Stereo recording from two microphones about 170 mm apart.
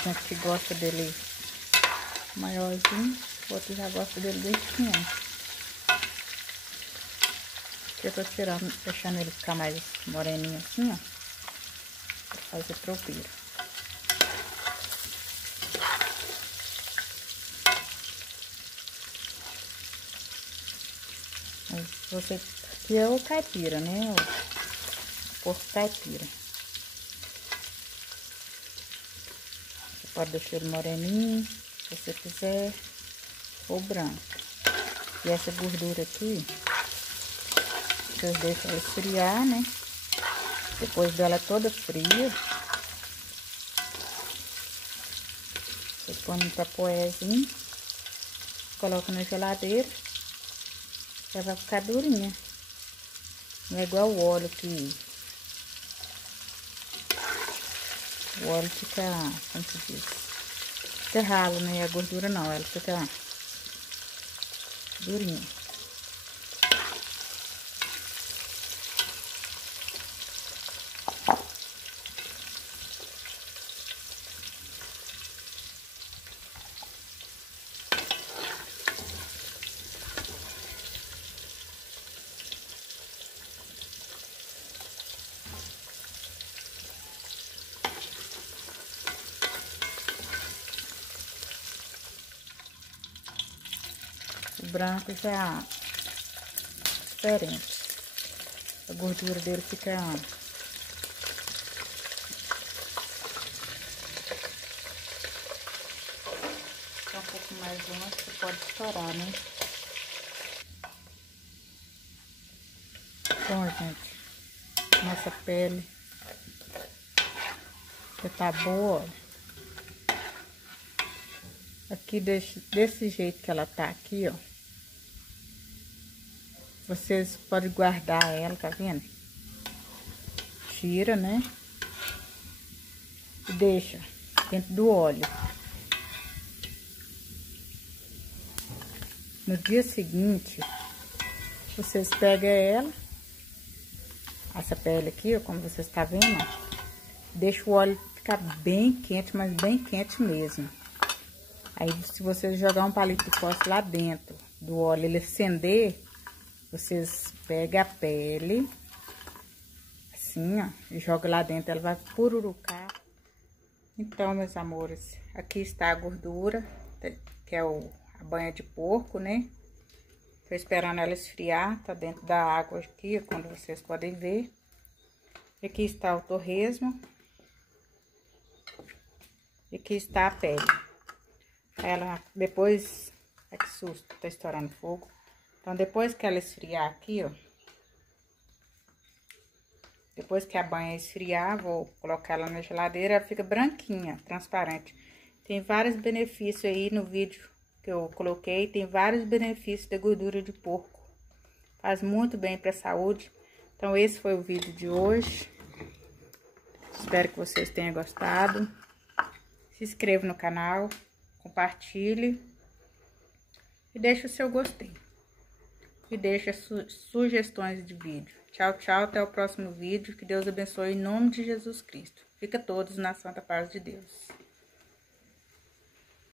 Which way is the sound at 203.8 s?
5° right (ahead or behind).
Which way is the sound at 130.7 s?
10° left (ahead or behind).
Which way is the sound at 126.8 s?
5° left (ahead or behind).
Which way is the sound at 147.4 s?
15° left (ahead or behind).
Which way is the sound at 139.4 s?
15° left (ahead or behind).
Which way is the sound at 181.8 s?
5° right (ahead or behind).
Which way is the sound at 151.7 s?
15° left (ahead or behind).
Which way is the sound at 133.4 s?
5° left (ahead or behind).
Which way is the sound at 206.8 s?
15° right (ahead or behind).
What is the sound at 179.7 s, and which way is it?
Speech, 5° right (ahead or behind).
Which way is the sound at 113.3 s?
10° left (ahead or behind).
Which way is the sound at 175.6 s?
Centre (ahead or behind).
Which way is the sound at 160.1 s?
10° left (ahead or behind).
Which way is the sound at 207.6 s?
10° right (ahead or behind).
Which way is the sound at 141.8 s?
10° left (ahead or behind).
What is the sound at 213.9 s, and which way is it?
Speech, 5° right (ahead or behind).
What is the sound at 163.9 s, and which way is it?
Speech, 10° right (ahead or behind).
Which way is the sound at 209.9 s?
5° right (ahead or behind).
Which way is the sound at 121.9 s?
5° left (ahead or behind).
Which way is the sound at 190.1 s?
Centre (ahead or behind).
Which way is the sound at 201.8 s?
5° right (ahead or behind).